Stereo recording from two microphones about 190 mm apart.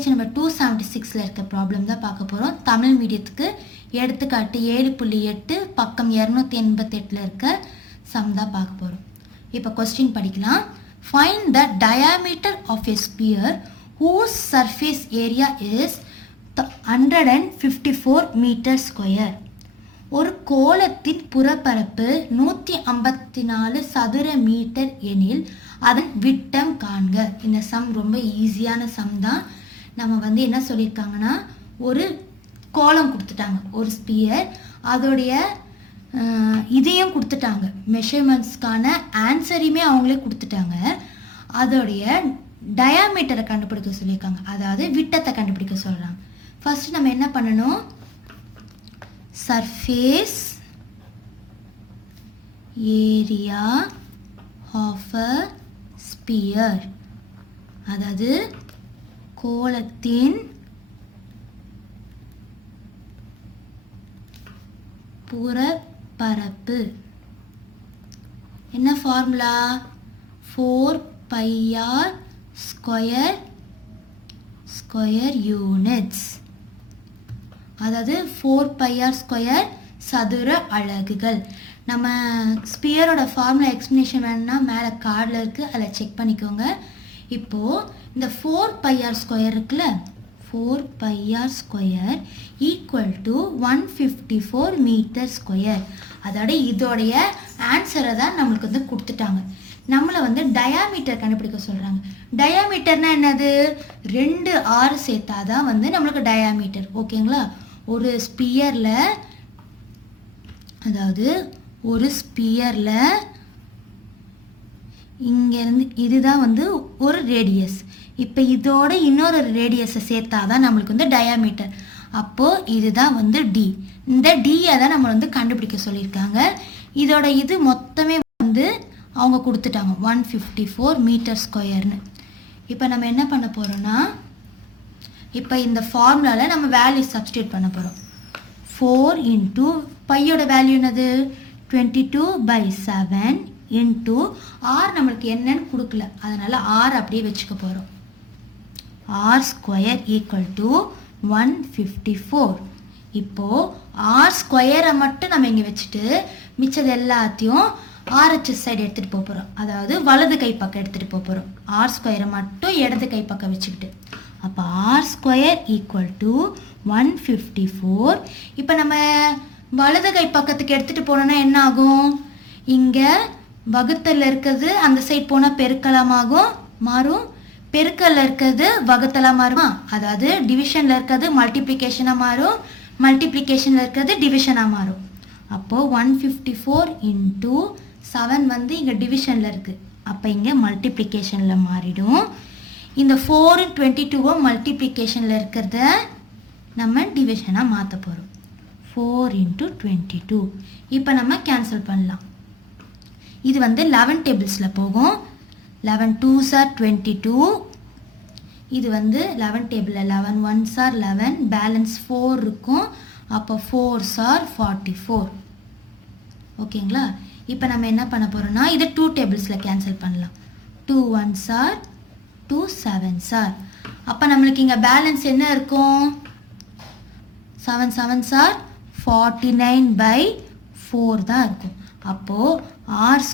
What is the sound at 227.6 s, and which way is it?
A woman's voice, 45° left (ahead or behind).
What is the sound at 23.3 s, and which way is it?
A woman's voice, 50° left (ahead or behind).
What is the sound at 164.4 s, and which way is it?
A woman's voice, 40° left (ahead or behind).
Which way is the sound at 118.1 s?
45° left (ahead or behind).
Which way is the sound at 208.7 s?
50° left (ahead or behind).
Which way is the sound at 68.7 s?
50° left (ahead or behind).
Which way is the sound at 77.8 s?
45° left (ahead or behind).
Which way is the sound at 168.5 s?
50° left (ahead or behind).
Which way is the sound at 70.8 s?
50° left (ahead or behind).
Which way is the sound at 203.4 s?
45° left (ahead or behind).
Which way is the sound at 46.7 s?
45° left (ahead or behind).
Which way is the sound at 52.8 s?
45° left (ahead or behind).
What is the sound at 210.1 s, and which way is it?
A woman's voice, 50° left (ahead or behind).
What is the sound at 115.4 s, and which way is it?
A woman's voice, 50° left (ahead or behind).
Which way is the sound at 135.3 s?
50° left (ahead or behind).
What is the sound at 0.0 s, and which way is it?
A woman's voice, 45° left (ahead or behind).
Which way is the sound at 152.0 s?
45° left (ahead or behind).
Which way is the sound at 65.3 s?
50° left (ahead or behind).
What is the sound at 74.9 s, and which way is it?
A woman's voice, 50° left (ahead or behind).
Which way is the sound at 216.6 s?
45° left (ahead or behind).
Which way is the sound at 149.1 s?
40° left (ahead or behind).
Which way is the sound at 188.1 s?
45° left (ahead or behind).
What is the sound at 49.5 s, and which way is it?
A woman's voice, 45° left (ahead or behind).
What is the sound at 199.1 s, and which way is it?
A woman's voice, 35° left (ahead or behind).